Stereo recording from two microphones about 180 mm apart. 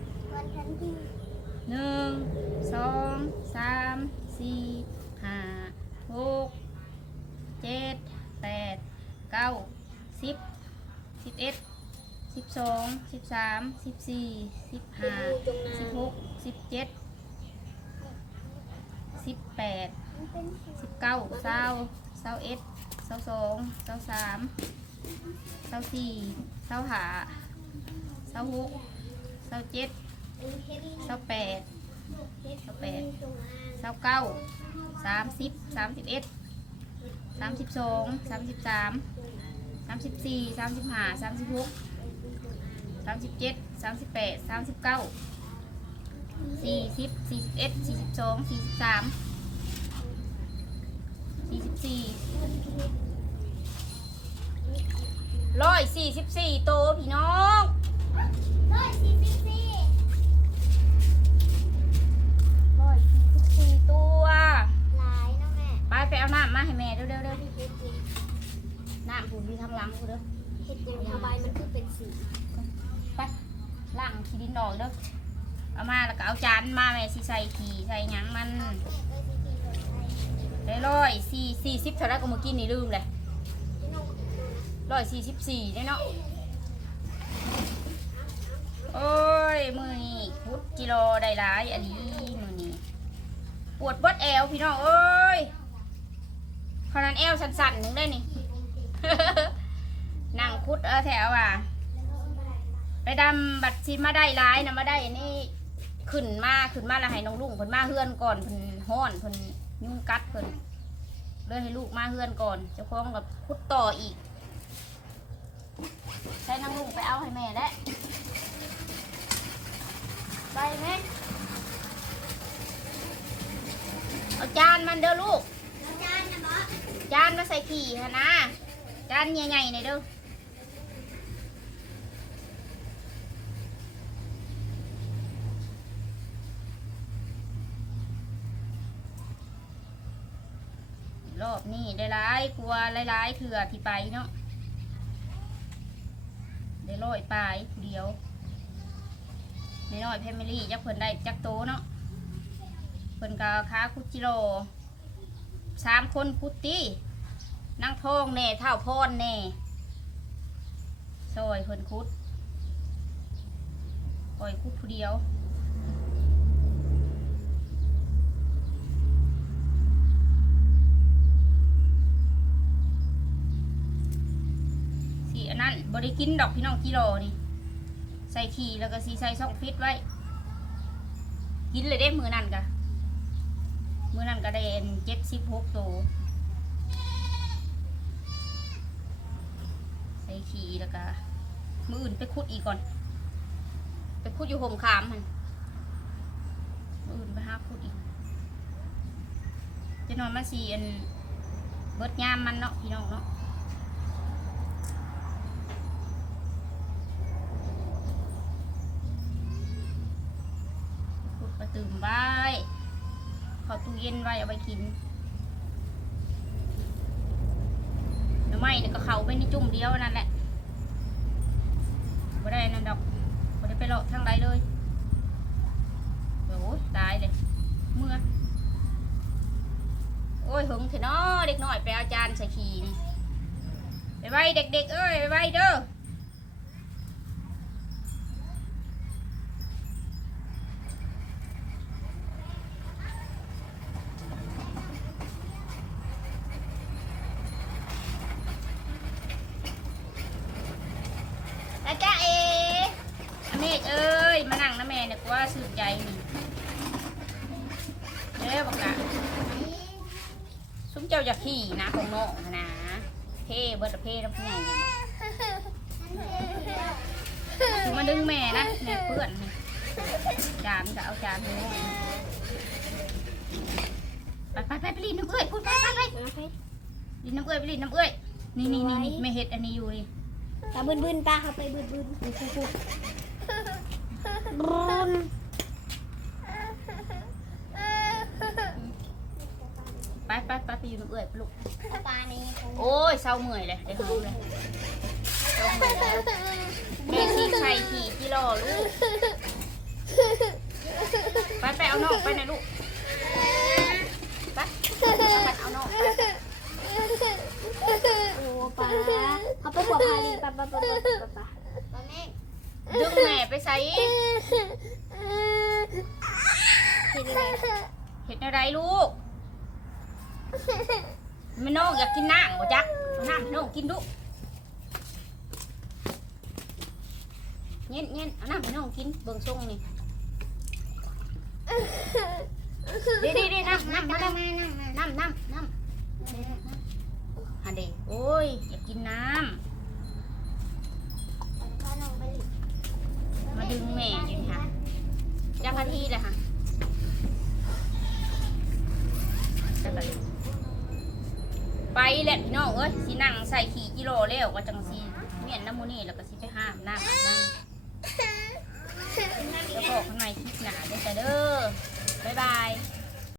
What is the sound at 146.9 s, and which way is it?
Speech, centre (ahead or behind).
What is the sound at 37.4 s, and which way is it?
A woman's voice, centre (ahead or behind).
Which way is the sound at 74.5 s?
Centre (ahead or behind).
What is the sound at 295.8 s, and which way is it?
Children playing, 25° left (ahead or behind).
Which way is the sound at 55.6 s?
Centre (ahead or behind).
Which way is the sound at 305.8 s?
35° left (ahead or behind).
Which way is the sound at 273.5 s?
40° right (ahead or behind).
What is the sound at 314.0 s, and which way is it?
Baby cry, 20° left (ahead or behind).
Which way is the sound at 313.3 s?
Centre (ahead or behind).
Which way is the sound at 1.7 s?
Centre (ahead or behind).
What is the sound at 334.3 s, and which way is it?
Speech, 40° right (ahead or behind).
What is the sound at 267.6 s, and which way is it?
A woman's voice, 5° left (ahead or behind).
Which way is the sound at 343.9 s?
5° right (ahead or behind).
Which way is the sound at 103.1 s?
Centre (ahead or behind).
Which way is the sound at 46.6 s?
Centre (ahead or behind).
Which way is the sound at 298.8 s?
20° left (ahead or behind).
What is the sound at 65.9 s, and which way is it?
A woman's voice, centre (ahead or behind).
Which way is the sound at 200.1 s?
Centre (ahead or behind).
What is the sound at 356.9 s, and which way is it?
Speech, 60° left (ahead or behind).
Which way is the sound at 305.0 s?
25° left (ahead or behind).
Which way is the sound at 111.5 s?
Centre (ahead or behind).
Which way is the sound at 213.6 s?
Centre (ahead or behind).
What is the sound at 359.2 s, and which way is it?
Children playing, 60° left (ahead or behind).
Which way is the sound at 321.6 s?
Centre (ahead or behind).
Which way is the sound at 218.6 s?
Centre (ahead or behind).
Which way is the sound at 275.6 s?
10° left (ahead or behind).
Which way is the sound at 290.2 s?
Centre (ahead or behind).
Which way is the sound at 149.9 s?
Centre (ahead or behind).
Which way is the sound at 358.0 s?
60° left (ahead or behind).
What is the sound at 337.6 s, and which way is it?
A woman's voice, centre (ahead or behind).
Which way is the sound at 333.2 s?
Centre (ahead or behind).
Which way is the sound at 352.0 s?
Centre (ahead or behind).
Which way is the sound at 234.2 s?
Centre (ahead or behind).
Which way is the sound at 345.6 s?
Centre (ahead or behind).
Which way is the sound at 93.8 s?
Centre (ahead or behind).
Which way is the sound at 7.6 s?
Centre (ahead or behind).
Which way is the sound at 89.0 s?
Centre (ahead or behind).